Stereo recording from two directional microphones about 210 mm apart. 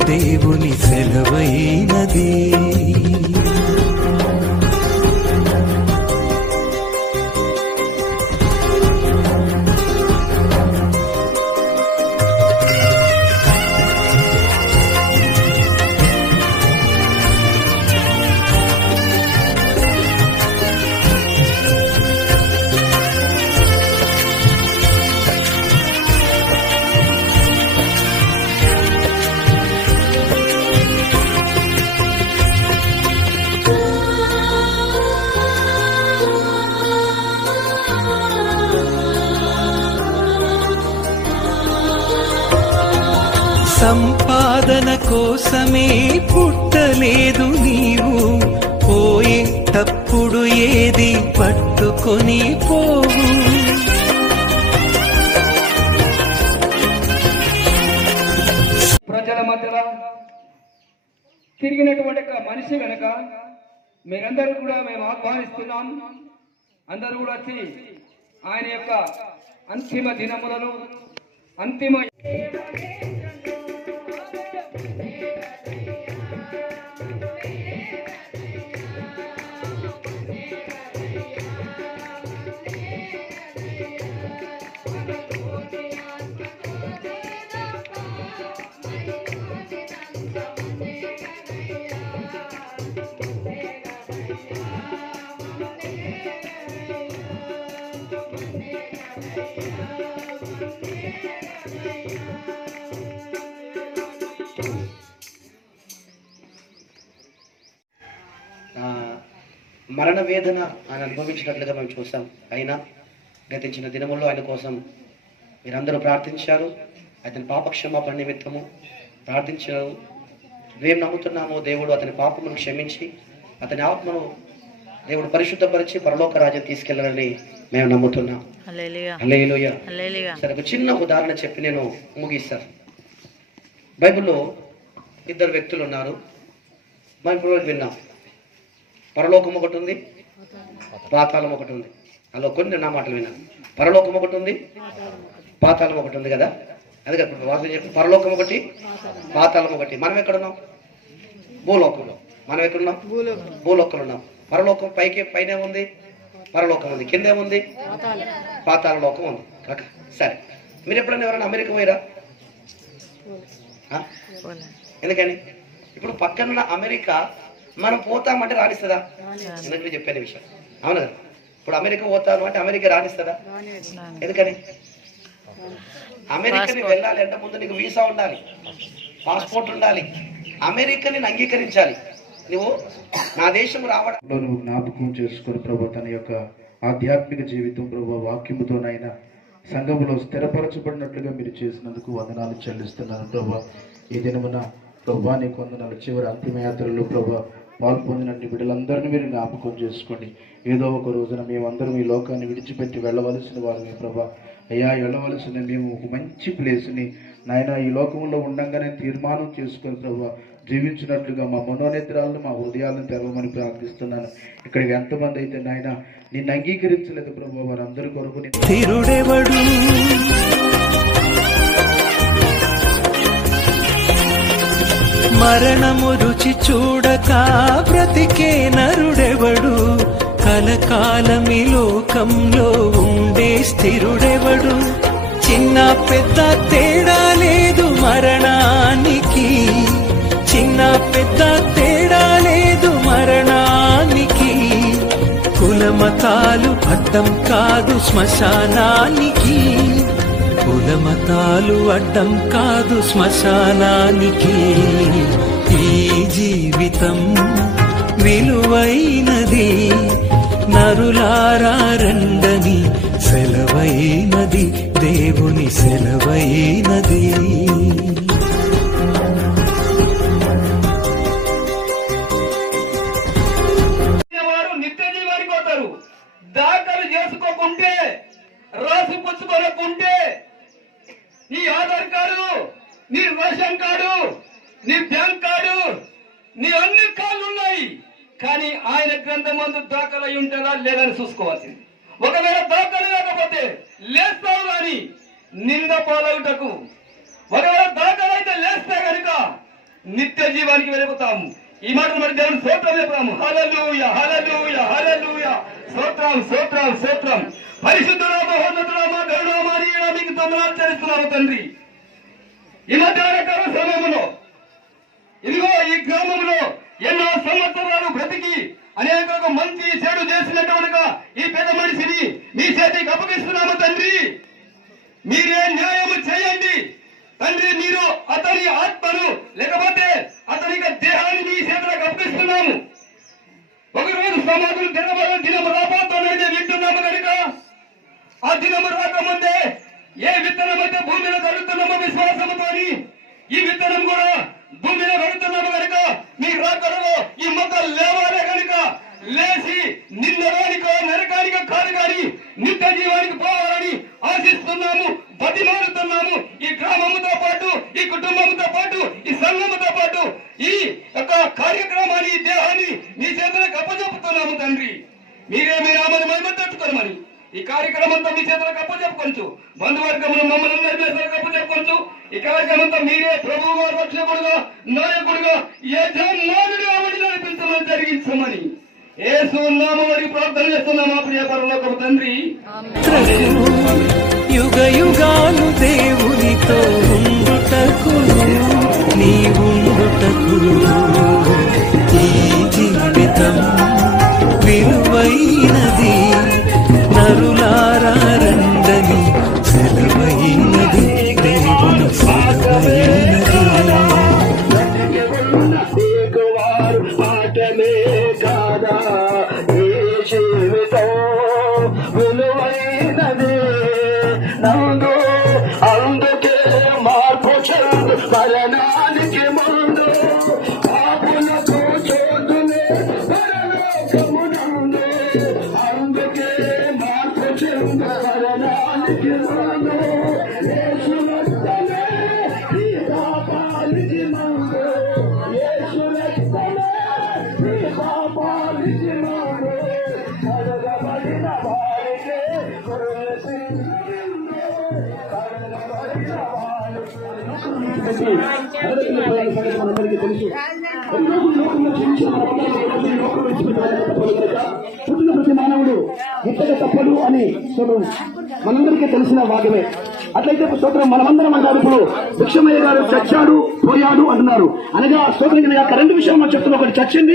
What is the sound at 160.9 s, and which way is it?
A man's voice, 50° left (ahead or behind).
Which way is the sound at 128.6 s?
5° left (ahead or behind).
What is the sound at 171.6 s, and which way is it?
A man's voice, 50° left (ahead or behind).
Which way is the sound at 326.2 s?
35° right (ahead or behind).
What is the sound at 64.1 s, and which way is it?
A man's voice, 50° left (ahead or behind).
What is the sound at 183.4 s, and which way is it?
A man's voice, 50° left (ahead or behind).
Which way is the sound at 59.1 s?
50° left (ahead or behind).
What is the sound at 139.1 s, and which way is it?
A man's voice, 50° left (ahead or behind).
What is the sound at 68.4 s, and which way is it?
A man's voice, 50° left (ahead or behind).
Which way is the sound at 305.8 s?
30° right (ahead or behind).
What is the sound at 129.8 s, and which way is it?
Speech, 5° left (ahead or behind).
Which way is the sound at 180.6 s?
50° left (ahead or behind).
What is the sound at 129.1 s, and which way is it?
A man's voice, 50° left (ahead or behind).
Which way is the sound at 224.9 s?
Centre (ahead or behind).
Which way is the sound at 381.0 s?
40° right (ahead or behind).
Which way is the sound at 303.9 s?
35° right (ahead or behind).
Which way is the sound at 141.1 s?
50° left (ahead or behind).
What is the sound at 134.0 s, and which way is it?
A man's voice, 55° left (ahead or behind).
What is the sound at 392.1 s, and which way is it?
Music, centre (ahead or behind).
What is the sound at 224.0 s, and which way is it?
Music, 30° left (ahead or behind).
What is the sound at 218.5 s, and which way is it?
Music, centre (ahead or behind).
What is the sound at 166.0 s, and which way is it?
A man's voice, 50° left (ahead or behind).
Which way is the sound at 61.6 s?
50° left (ahead or behind).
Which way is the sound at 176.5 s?
Centre (ahead or behind).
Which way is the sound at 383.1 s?
Centre (ahead or behind).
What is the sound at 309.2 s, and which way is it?
A man's voice, 35° right (ahead or behind).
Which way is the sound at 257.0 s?
Centre (ahead or behind).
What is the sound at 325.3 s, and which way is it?
A man's voice, 20° right (ahead or behind).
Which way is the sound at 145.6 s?
50° left (ahead or behind).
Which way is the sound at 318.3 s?
20° right (ahead or behind).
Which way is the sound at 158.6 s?
50° left (ahead or behind).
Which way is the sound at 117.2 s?
50° left (ahead or behind).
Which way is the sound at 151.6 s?
55° left (ahead or behind).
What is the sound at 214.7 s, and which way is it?
Speech, 50° left (ahead or behind).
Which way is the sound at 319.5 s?
30° right (ahead or behind).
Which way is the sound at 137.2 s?
55° left (ahead or behind).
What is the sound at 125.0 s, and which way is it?
A man's voice, 50° left (ahead or behind).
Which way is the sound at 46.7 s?
Centre (ahead or behind).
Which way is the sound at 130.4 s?
50° left (ahead or behind).